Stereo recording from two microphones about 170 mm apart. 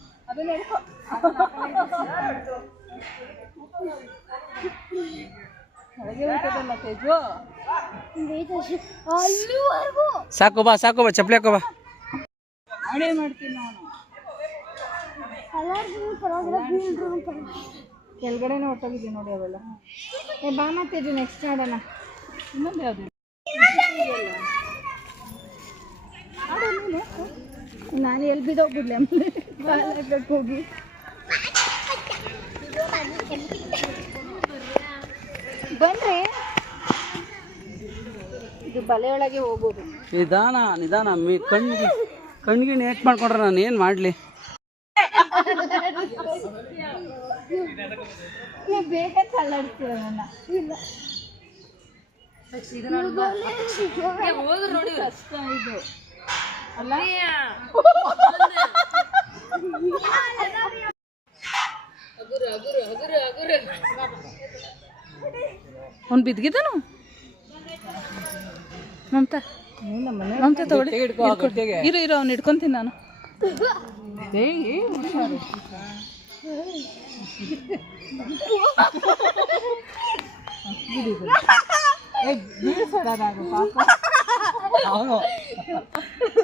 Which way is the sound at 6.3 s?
30° left (ahead or behind).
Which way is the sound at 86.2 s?
10° left (ahead or behind).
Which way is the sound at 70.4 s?
20° left (ahead or behind).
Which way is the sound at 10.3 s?
20° left (ahead or behind).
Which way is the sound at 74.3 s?
90° left.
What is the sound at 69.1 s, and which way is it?
Speech, 5° left (ahead or behind).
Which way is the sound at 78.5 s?
70° left (ahead or behind).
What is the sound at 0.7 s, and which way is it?
Speech, 10° right (ahead or behind).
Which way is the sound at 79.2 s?
90° left.